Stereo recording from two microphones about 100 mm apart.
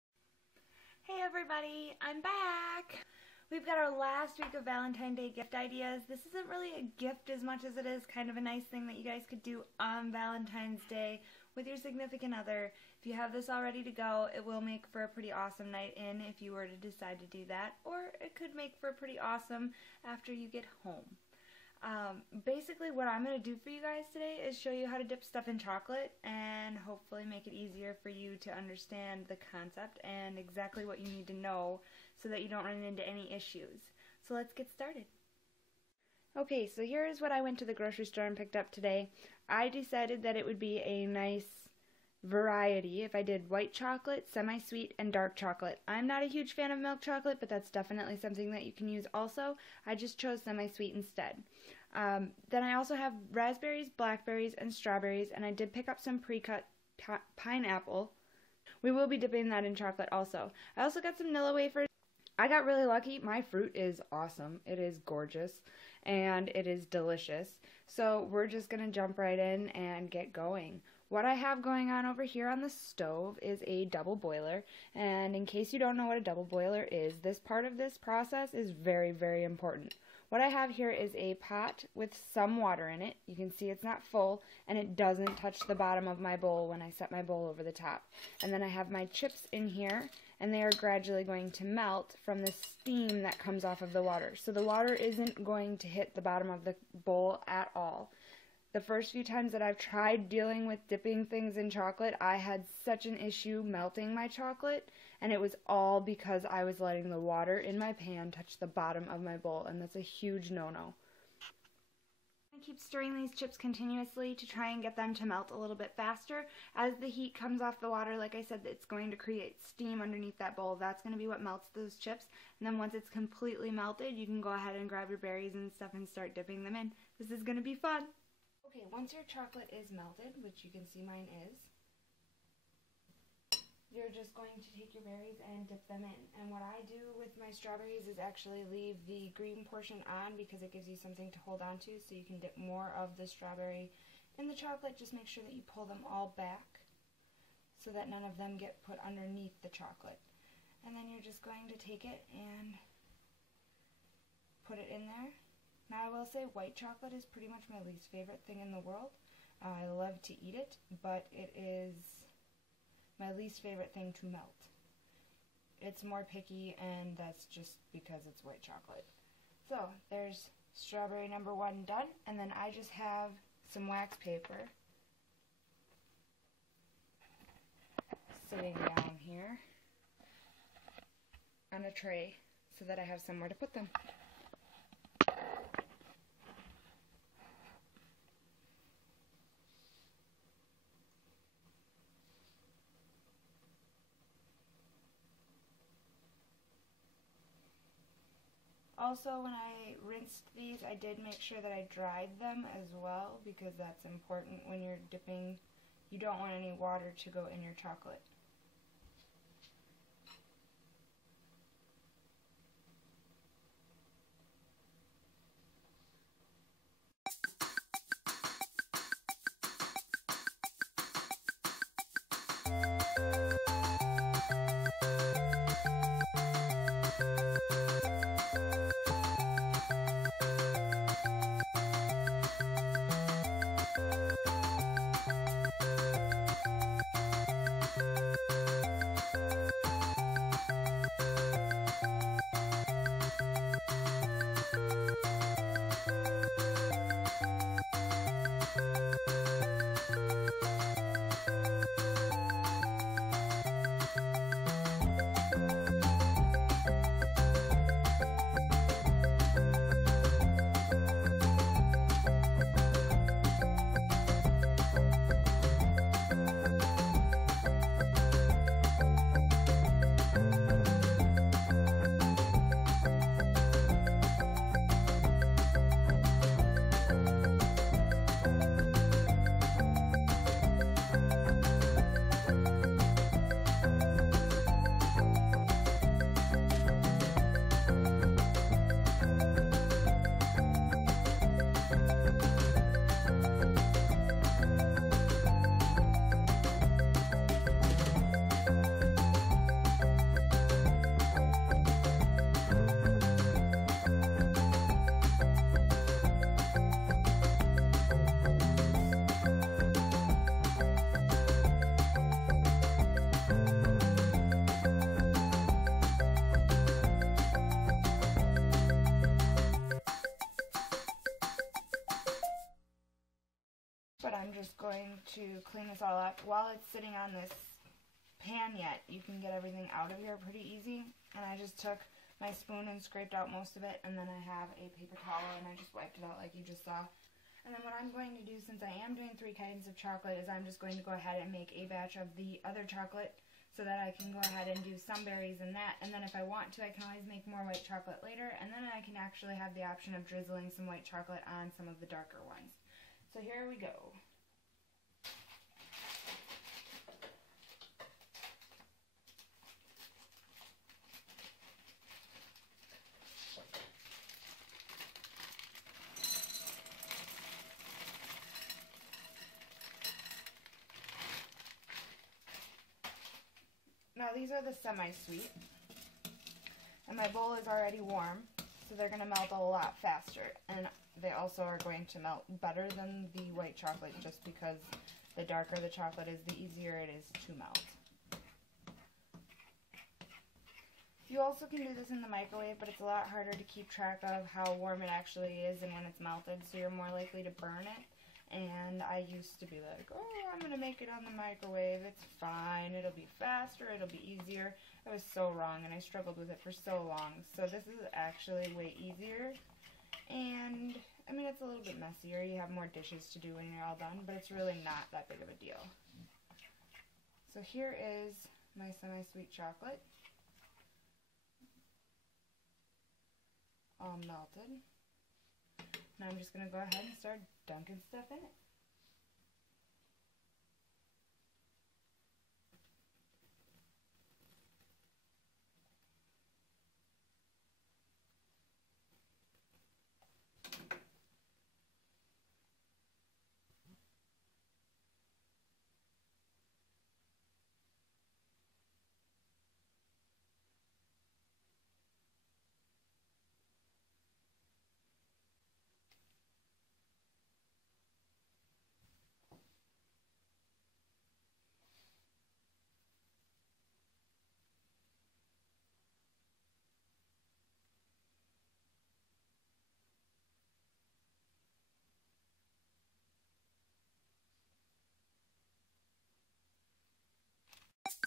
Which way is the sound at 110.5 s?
35° left (ahead or behind).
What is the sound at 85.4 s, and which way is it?
Speech, 35° left (ahead or behind).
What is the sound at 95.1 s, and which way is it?
Speech, 40° left (ahead or behind).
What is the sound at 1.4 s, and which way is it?
A woman's voice, centre (ahead or behind).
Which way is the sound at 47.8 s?
10° left (ahead or behind).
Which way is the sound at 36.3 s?
5° left (ahead or behind).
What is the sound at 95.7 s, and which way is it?
Speech, 20° left (ahead or behind).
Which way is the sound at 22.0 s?
15° left (ahead or behind).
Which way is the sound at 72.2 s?
10° left (ahead or behind).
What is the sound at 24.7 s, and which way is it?
A woman's voice, 15° left (ahead or behind).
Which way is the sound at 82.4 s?
35° left (ahead or behind).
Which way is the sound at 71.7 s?
10° left (ahead or behind).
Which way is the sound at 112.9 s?
Centre (ahead or behind).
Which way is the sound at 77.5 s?
35° left (ahead or behind).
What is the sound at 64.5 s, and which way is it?
Speech, 25° left (ahead or behind).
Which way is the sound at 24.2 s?
15° left (ahead or behind).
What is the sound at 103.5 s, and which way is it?
Speech, 30° left (ahead or behind).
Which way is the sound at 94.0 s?
15° left (ahead or behind).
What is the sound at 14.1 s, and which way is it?
A woman's voice, 10° left (ahead or behind).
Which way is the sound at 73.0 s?
20° left (ahead or behind).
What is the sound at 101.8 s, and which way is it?
Speech, 20° left (ahead or behind).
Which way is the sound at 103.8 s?
15° left (ahead or behind).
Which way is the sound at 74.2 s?
50° left (ahead or behind).